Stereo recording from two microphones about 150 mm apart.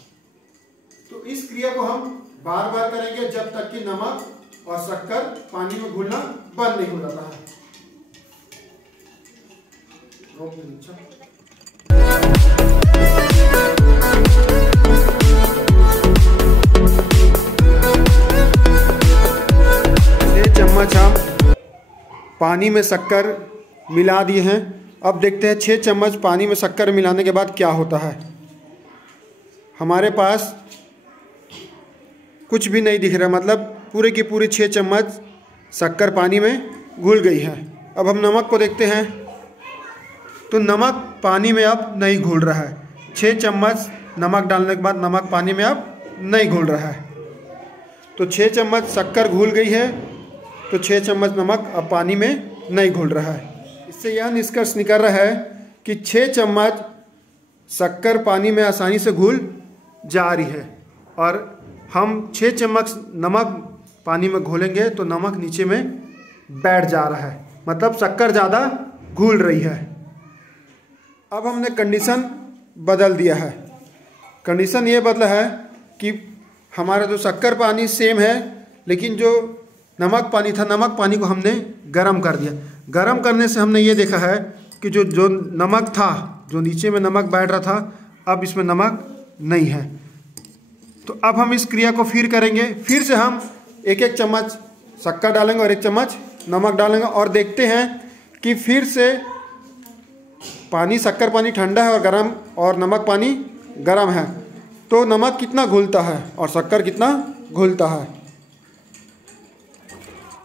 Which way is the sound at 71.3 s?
10° left (ahead or behind).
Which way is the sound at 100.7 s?
10° left (ahead or behind).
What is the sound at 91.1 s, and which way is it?
A woman's voice, 10° left (ahead or behind).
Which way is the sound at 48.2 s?
15° left (ahead or behind).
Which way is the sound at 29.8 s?
5° left (ahead or behind).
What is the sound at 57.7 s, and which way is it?
A man's voice, 5° left (ahead or behind).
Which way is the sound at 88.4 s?
10° left (ahead or behind).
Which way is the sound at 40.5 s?
5° left (ahead or behind).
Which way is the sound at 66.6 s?
10° left (ahead or behind).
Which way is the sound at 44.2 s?
5° left (ahead or behind).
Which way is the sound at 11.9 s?
Centre (ahead or behind).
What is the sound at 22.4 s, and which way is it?
A man's voice, 10° left (ahead or behind).